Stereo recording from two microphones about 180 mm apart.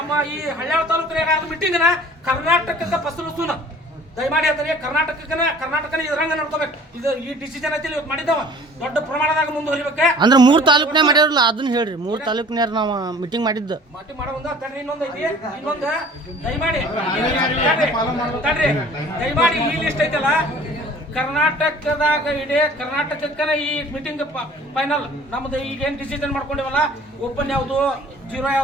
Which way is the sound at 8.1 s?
Centre (ahead or behind).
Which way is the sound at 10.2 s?
25° right (ahead or behind).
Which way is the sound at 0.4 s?
Centre (ahead or behind).